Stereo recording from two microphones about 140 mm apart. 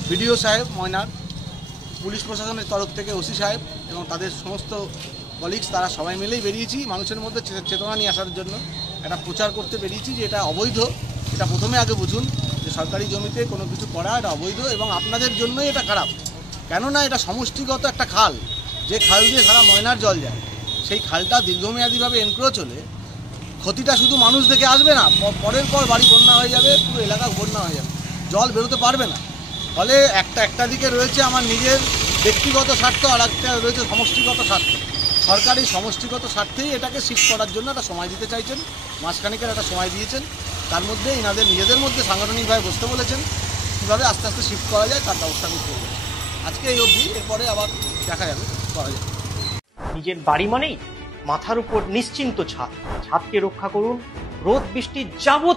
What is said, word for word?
BDO সাহেব ময়নার, police প্রশাসনের তরফ থেকে ওসি সাহেব এবং তাদের সমস্ত কলিগস তারা সবাই মিলেই বেরিয়েছি মানুষের মধ্যে চেতনা নিয়ে আসার জন্য। একটা প্রচার করতে বেরিয়েছি যে এটা অবৈধ, এটা প্রথমে আগে বুঝুন যে সরকারি জমিতে কোনো কিছু করা এটা অবৈধ এবং আপনাদের জন্যই এটা খারাপ। কেননা এটা সমষ্টিগত একটা খাল, যে খাল দিয়ে সারা ময়নার জল যায়, সেই খালটা দীর্ঘমেয়াদীভাবে এনক্রোচ হলে ক্ষতিটা শুধু মানুষ দেখে আসবে না, পরের পর বাড়ি বন্যা হয়ে যাবে, পুরো এলাকা বন্যা হয়ে যাবে, জল বেরোতে পারবে না। ফলে একটা একটা দিকে রয়েছে আমার নিজের ব্যক্তিগত স্বার্থ, আর একটা রয়েছে সমষ্টিগত স্বার্থ। সরকারি সমষ্টিগত স্বার্থেই এটাকে শিফট করার জন্য একটা সময় দিতে চাইছেন, মাসখানেকের একটা সময় দিয়েছেন। তার মধ্যে এনাদের নিজেদের মধ্যে সাংগঠনিকভাবে বসতে বলেছেন, কীভাবে আস্তে আস্তে শিফট করা যায় তার ব্যবস্থা করতে হবে। আজকে এই অবধি, এরপরে আবার দেখা যাবে করা যাবে। নিজের বাড়ি মানেই মাথার উপর নিশ্চিন্ত ছাদ, ছাদকে রক্ষা করুন রোদ বৃষ্টির যাবতীয়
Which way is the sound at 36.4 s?
5° left (ahead or behind).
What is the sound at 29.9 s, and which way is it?
Speech, 10° left (ahead or behind).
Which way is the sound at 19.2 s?
10° left (ahead or behind).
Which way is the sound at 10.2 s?
5° right (ahead or behind).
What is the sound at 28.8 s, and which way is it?
Speech, centre (ahead or behind).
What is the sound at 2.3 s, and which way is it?
Speech, centre (ahead or behind).